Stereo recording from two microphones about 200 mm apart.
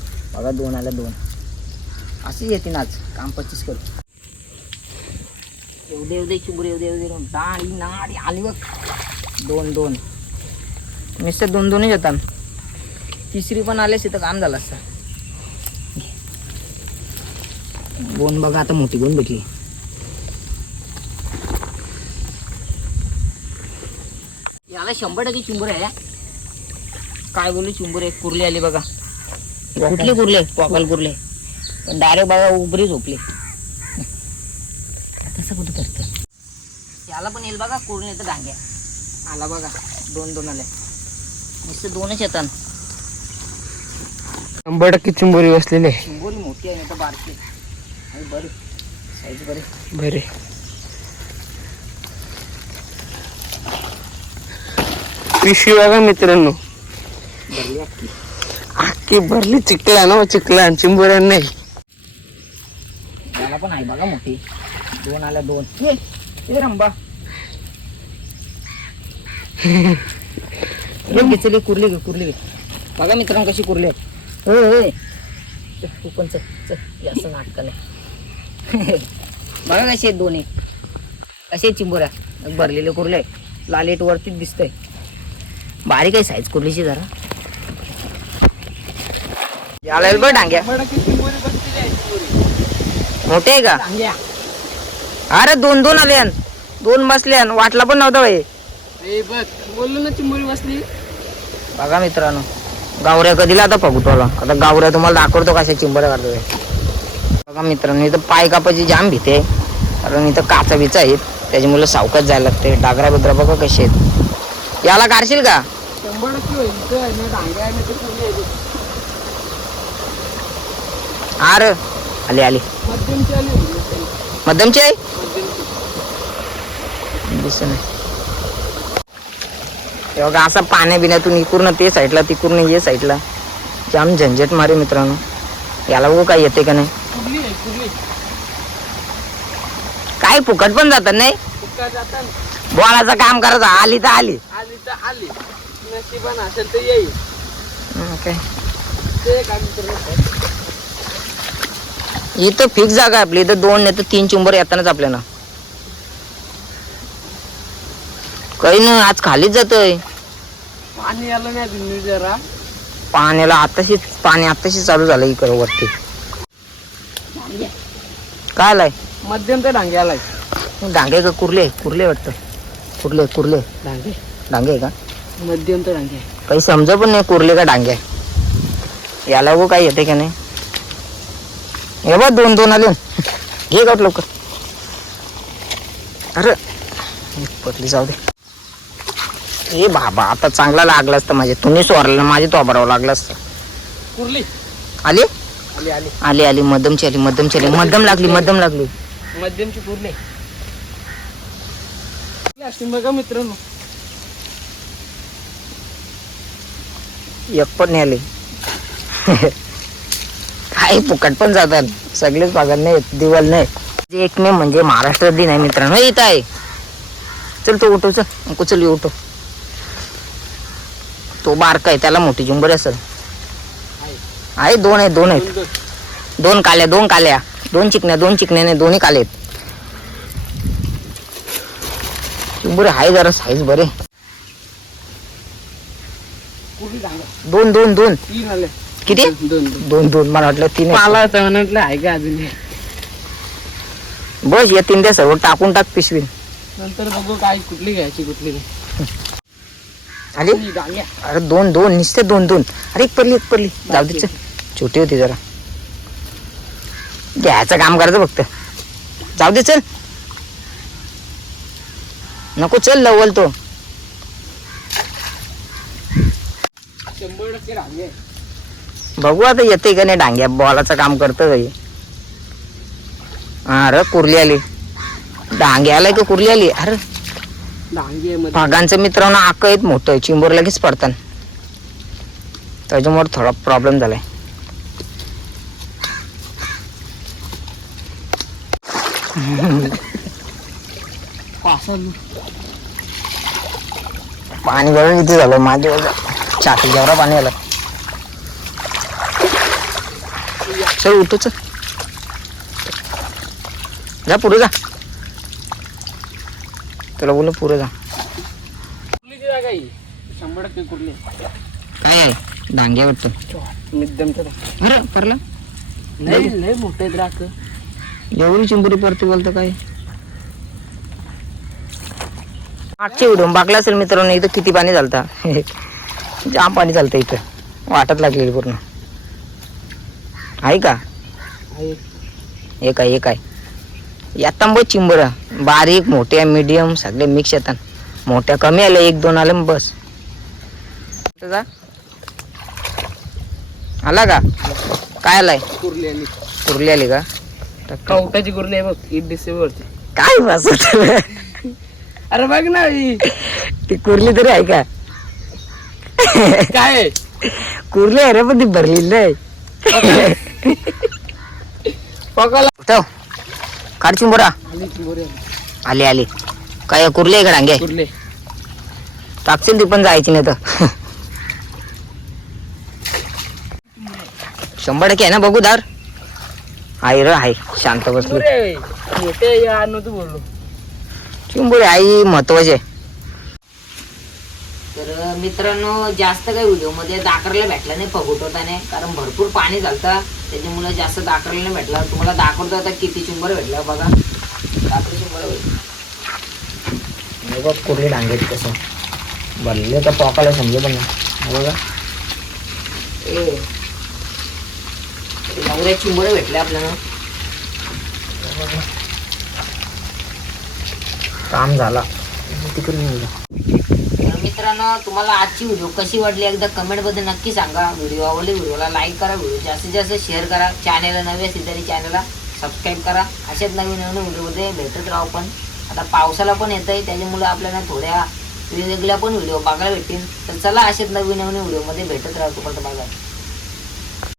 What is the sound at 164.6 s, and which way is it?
A man's voice, 15° left (ahead or behind).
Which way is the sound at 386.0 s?
5° left (ahead or behind).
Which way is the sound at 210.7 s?
5° left (ahead or behind).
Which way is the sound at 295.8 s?
20° left (ahead or behind).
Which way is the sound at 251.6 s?
20° left (ahead or behind).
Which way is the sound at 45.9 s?
15° left (ahead or behind).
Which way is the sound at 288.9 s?
5° left (ahead or behind).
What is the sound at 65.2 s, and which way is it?
Speech, 45° right (ahead or behind).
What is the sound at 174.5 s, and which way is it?
A man's voice, 15° left (ahead or behind).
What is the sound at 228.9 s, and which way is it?
Speech, 15° left (ahead or behind).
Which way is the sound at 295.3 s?
Centre (ahead or behind).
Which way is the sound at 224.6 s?
10° left (ahead or behind).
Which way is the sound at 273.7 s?
5° left (ahead or behind).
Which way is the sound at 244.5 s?
10° left (ahead or behind).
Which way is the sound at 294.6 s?
15° left (ahead or behind).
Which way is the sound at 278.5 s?
5° left (ahead or behind).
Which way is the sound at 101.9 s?
Centre (ahead or behind).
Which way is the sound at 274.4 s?
15° left (ahead or behind).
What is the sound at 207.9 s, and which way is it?
Speech, 10° left (ahead or behind).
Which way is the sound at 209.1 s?
10° left (ahead or behind).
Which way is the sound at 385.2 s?
5° left (ahead or behind).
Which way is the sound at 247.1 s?
30° left (ahead or behind).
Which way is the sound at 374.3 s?
10° left (ahead or behind).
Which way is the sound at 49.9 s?
10° left (ahead or behind).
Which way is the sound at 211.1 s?
Centre (ahead or behind).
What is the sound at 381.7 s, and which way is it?
Speech, centre (ahead or behind).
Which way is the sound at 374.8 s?
Centre (ahead or behind).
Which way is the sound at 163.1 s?
5° left (ahead or behind).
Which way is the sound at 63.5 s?
55° right (ahead or behind).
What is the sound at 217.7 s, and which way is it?
Speech, 5° right (ahead or behind).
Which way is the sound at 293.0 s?
35° left (ahead or behind).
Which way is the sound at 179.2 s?
10° left (ahead or behind).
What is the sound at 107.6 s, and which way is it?
A man's voice, 5° left (ahead or behind).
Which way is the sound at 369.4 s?
10° left (ahead or behind).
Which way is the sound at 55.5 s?
10° left (ahead or behind).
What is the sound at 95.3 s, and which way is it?
Speech, 5° left (ahead or behind).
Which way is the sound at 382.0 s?
15° right (ahead or behind).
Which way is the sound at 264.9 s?
50° left (ahead or behind).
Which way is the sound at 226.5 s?
5° left (ahead or behind).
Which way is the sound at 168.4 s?
10° left (ahead or behind).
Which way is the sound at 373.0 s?
50° left (ahead or behind).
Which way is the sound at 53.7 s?
30° left (ahead or behind).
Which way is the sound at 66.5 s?
55° right (ahead or behind).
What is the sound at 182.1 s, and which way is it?
A man's voice, 5° left (ahead or behind).